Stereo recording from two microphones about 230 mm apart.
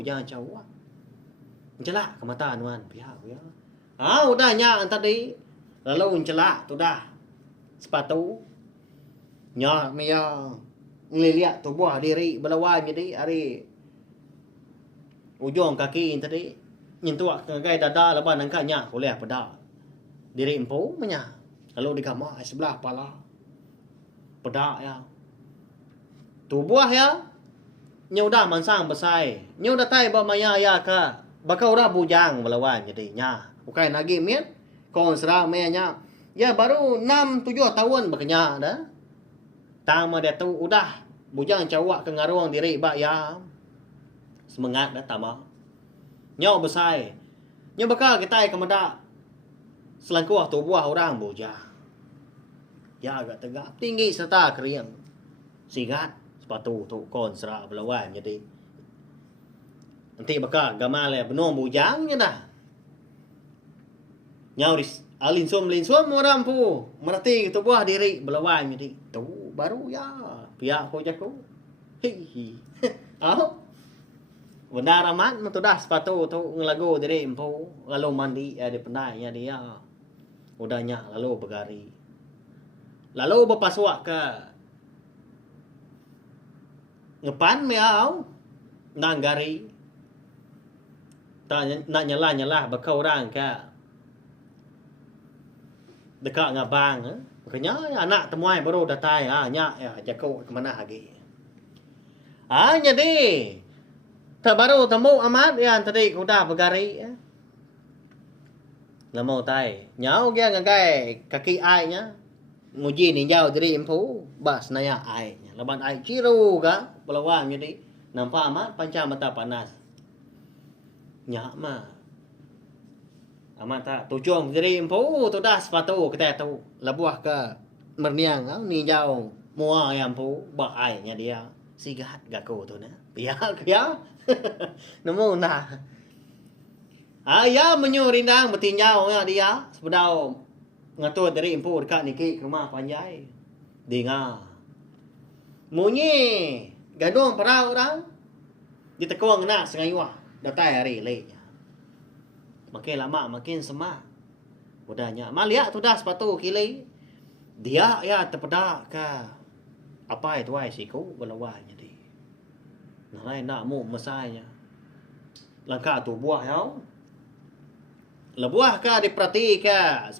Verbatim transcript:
Jangan jawab. Celak ke mata tuan. Biar, biar. Ah, udah nyak tadi. Lalu celak tu dah. Sepatu. Nyak mia. Ngelihat tubuh diri berlawan jadi hari. Ujung kaki tadi. Nyentuh ke dada lepas nangka nyak boleh pada. Diri empu menyak. Lalu di kamar sebelah pala. Pedak ya. Tubuh ya. Nya udah mansang besai. Nya udah tai ba maya ya ka. Bakal udah bujang melawan jadi nya. Bukan lagi mian. Kon serang nya. Ya baru enam tujuh tahun bakanya dah. Tama dia tu udah bujang cawak ke ngarung diri ba ya. Semangat dah tama. Nya besai. Nya bakal kita ke meda. Selangkuh tubuh orang bujang. Ya agak tegap tinggi serta keriang. Sigat sepatu tu kon serang melawan jadi. Nanti bakal gamal ya benung bujangnya dah. Nyaris alin som lin som orang pu merati tu buah diri belawan jadi. Tu baru ya pihak ko jago. Hi. Ah. Benda ramat tu dah sepatu tu ngelagu diri empu lalu mandi ya di pendai ya dia. Udahnya lalu bergari. Lalu berpasuak ke ngepan meau nang gari. Tak nak nyalah-nyalah bakal orang ke dekat ngabang eh? Makanya anak temuai baru datai ah nyak ya jago ke mana lagi. Ah jadi tak baru temu amat yang tadi kuda bergari eh. Lama tai nyau dia ngagai kaki ai nya nguji ni jauh diri empu bas naya ai nya laban ai ciru ka pelawang jadi nampak amat panca mata panas. Nyak mah. Amat tak tujung diri empu tu dah sepatu kita tu labuah ke merniang au ni jauh mua yang empu ba ai nya dia sigat gaku tu na. Biar ke ya. Nemu nah. Ayah menyurindang bertinjau ya dia sebedau ngatur diri empu dekat niki ke rumah panjai. Dengar. Munyi gadung perau orang ditekung nak sengayuah. Datai hari leknya. Makin lama makin semak. Udahnya. Maliak tu dah sepatu kili. Dia ya terpedak ke. Apa itu ai siku berlawanya di. Nalai nak mu mesainya. Langkah tu buah ya. Lebuah ke diperhati ke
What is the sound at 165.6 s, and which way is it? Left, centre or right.
A man's voice, right.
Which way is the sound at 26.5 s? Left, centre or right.
Right.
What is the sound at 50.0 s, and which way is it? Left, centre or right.
Speech, right.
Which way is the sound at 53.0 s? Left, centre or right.
Right.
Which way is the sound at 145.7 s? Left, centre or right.
Right.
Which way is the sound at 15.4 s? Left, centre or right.
Right.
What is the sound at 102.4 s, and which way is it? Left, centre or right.
A man's voice, right.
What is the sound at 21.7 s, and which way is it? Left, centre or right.
Speech, right.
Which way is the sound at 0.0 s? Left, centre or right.
Right.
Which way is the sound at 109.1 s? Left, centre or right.
Centre.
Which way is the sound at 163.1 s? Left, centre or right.
Right.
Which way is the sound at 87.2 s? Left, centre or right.
Right.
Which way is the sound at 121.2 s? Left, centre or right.
Right.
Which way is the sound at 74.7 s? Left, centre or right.
Right.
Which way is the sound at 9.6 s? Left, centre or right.
Right.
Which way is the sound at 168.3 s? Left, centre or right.
Right.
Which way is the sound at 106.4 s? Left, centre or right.
Centre.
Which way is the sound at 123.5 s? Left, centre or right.
Right.